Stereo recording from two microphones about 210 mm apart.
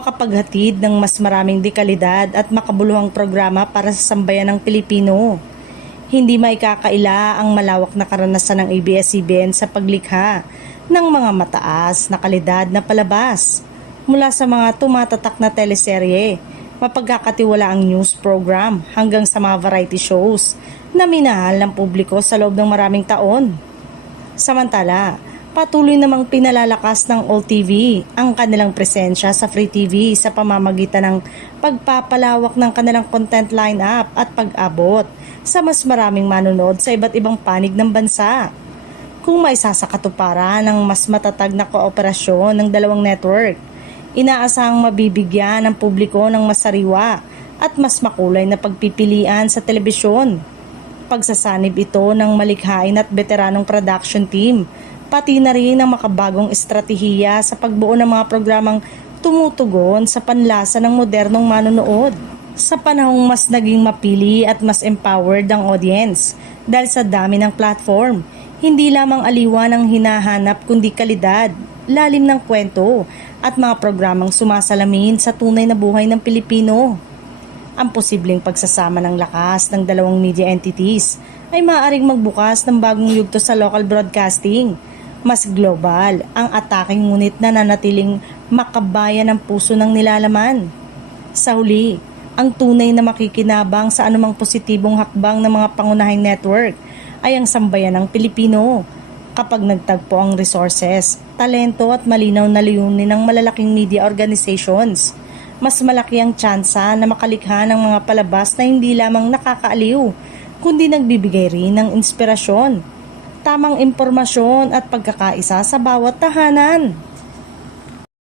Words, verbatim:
makapaghatid ng mas maraming dekalidad at makabuluhang programa para sa sambayan ng Pilipino. Hindi maikakaila ang malawak na karanasan ng A B S C B N sa paglikha ng mga mataas na kalidad na palabas mula sa mga tumatatak na teleserye, mapagkakatiwalaang news program hanggang sa mga variety shows na minahal ng publiko sa loob ng maraming taon. Samantala, patuloy namang pinalalakas ng All T V ang kanilang presensya sa Free T V sa pamamagitan ng pagpapalawak ng kanilang content lineup at pag-abot sa mas maraming manonood sa iba't ibang panig ng bansa. Kung maisasakatuparan ng mas matatag na kooperasyon ng dalawang network, inaasahang mabibigyan ng publiko ng masariwa at mas makulay na pagpipilian sa telebisyon. Pagsasanib ito ng malikhain at veteranong production team, pati na rin ang makabagong estratehiya sa pagbuo ng mga programang tumutugon sa panlasa ng modernong manonood. Sa panahong mas naging mapili at mas empowered ang audience dahil sa dami ng platform, hindi lamang aliwan ang hinahanap kundi kalidad, lalim ng kwento at mga programang sumasalamin sa tunay na buhay ng Pilipino. Ang posibleng pagsasama ng lakas ng dalawang media entities ay maaaring magbukas ng bagong yugto sa local broadcasting. Mas global ang atake ngunit nananatiling makabayan ang puso ng nilalaman. Sa huli, ang tunay na makikinabang sa anumang positibong hakbang ng mga pangunahing network ay ang sambayan ng Pilipino. Kapag nagtagpo ang resources, talento at malinaw na layunin ng malalaking media organizations, mas malaki ang tsansa na makalikha ng mga palabas na hindi lamang nakakaaliw, kundi nagbibigay rin ng inspirasyon, tamang impormasyon at pagkakaisa sa bawat tahanan.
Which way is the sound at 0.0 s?
45° right (ahead or behind).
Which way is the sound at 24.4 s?
45° right (ahead or behind).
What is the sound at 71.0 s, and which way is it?
A woman's voice, 50° right (ahead or behind).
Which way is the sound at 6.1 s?
45° right (ahead or behind).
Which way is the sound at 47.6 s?
45° right (ahead or behind).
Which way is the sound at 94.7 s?
45° right (ahead or behind).